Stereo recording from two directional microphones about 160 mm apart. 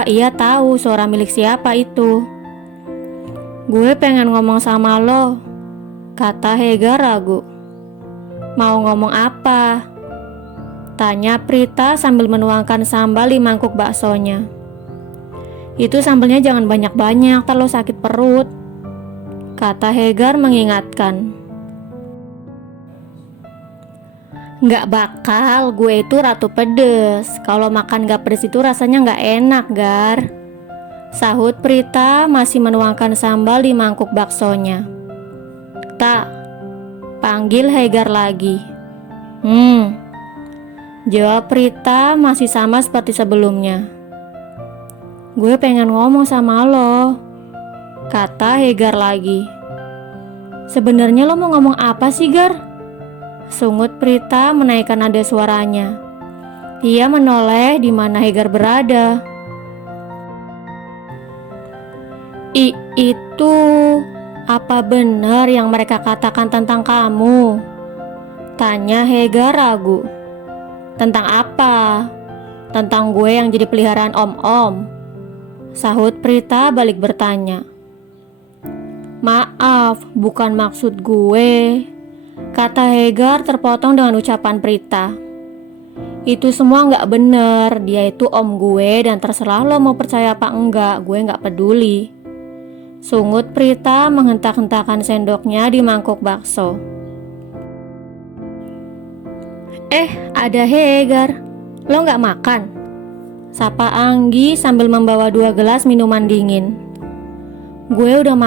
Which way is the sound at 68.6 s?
50° right (ahead or behind).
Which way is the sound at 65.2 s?
40° right (ahead or behind).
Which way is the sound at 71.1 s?
50° right (ahead or behind).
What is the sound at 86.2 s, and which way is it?
A woman's voice, 35° right (ahead or behind).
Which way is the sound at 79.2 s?
45° right (ahead or behind).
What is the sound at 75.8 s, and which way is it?
A woman's voice, 40° right (ahead or behind).